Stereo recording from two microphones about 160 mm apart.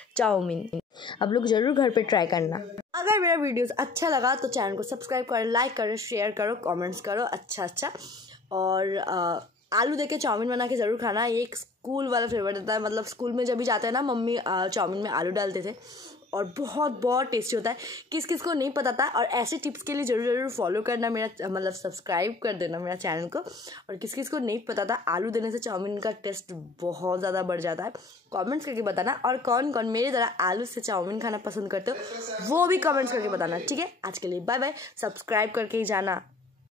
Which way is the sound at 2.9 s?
15° right (ahead or behind).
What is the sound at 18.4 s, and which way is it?
A woman's voice, 20° right (ahead or behind).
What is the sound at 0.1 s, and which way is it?
A woman's voice, 5° left (ahead or behind).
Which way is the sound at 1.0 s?
30° left (ahead or behind).